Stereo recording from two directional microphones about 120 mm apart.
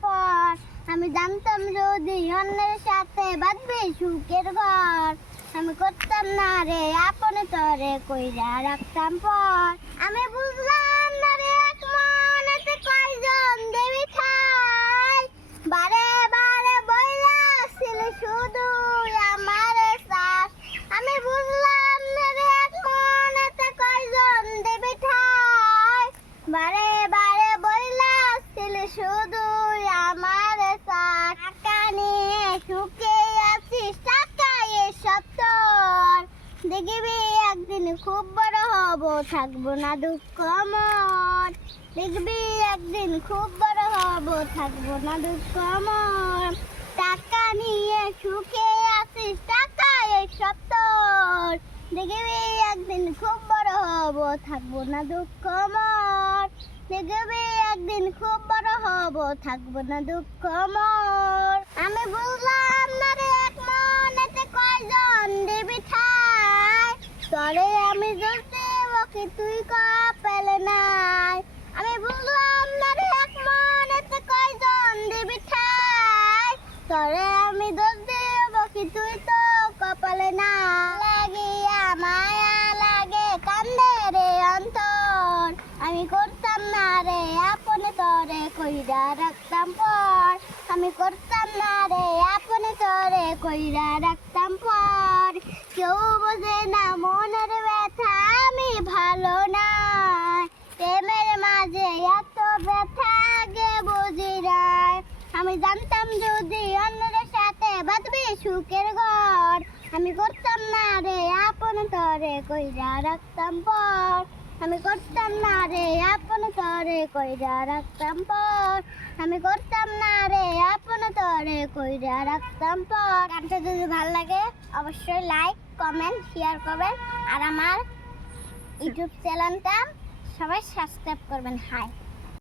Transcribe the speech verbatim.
পর আমি জানতাম যদি অন্যের সাথে বাঁধবি সুখের ঘর আমি করতাম না রে আপনে তরে কইরা রাখতাম পর আমি বুঝলাম না রে এক মনেতে কয়জন দেবী ঠাই বারে বারে বইলা ছিলে শুধু আমারে সাথ আমি বুঝলাম না রে এক মনেতে কয়জন দেবী ঠাই বারে বারে বইলা ছিলে শুধু আমারে সাথ টাকা নিয়ে সুখে আছিস টাকা এসব তোর দেখবি একদিন খুব বড় হব থাকবো না দুঃখ মোর দেখবি একদিন খুব বড় হব থাকবো না দুঃখ মোর টাকা নিয়ে সুখে আছিস টাকা এসব তোর দেখবি একদিন খুব বড় হব থাকবো না দুঃখ মোর দেখবি একদিন খুব বড় হব থাকবো না দুঃখ মোর আমি বুঝলাম না রে এক মনেতে কয়জন দিবি ঠাই তরে আমি জ্বলতে বকি তুই কপালে নাই আমি বুঝলাম না রে এক মনেতে কয়জন দিবি ঠাই তরে আমি জ্বলতে বকি তুই তো কপালে না লাগিয়া মায়া লাগে কান্দে রে অন্তর আমি করতাম না রে আপনে তরে কইরা রাখতাম পর আমি করতাম না রে আপনে তরে কইরা রাখতাম পর কেউ বোঝে না মনের ব্যথা আমি ভালো না প্রেমের মাঝে এত ব্যথা আগে বুঝি নাই আমি জানতাম যদি অন্যের সাথে বাঁধবি সুখের ঘর আমি করতাম না রে আপনে তরে কইরা রাখতাম পর আমি করতাম না রে আপনে তরে কইরা রাখতাম পর আমি করতাম না রে আপনে তরে কইরা রাখতাম পর গানটা যদি ভালো লাগে অবশ্যই লাইক কমেন্ট শেয়ার করবেন আর আমার ইউটিউব চ্যানেলটা সবাই সাবস্ক্রাইব করবেন হাই।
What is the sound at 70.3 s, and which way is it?
Child singing, 40° left (ahead or behind).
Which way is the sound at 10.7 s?
20° right (ahead or behind).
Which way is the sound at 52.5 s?
20° left (ahead or behind).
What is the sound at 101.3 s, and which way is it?
Child singing, 45° left (ahead or behind).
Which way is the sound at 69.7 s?
Centre (ahead or behind).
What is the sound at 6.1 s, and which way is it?
A child's voice, 5° right (ahead or behind).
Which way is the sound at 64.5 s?
45° left (ahead or behind).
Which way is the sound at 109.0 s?
35° left (ahead or behind).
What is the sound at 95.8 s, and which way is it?
Child singing, 10° left (ahead or behind).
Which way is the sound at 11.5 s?
10° right (ahead or behind).